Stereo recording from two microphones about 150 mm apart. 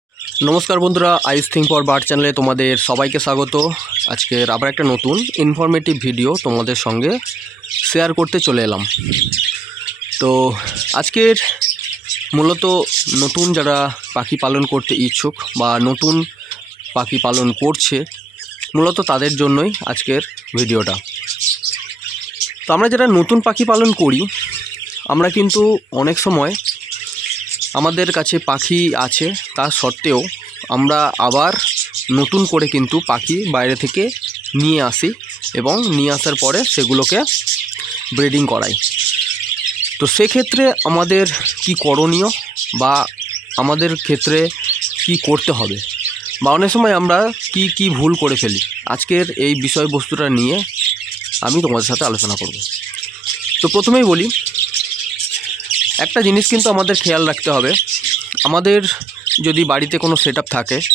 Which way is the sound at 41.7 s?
5° right (ahead or behind).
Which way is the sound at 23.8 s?
10° right (ahead or behind).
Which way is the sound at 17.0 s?
5° left (ahead or behind).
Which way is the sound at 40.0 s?
5° left (ahead or behind).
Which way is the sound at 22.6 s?
10° left (ahead or behind).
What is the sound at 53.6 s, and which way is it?
Speech, centre (ahead or behind).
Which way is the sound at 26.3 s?
Centre (ahead or behind).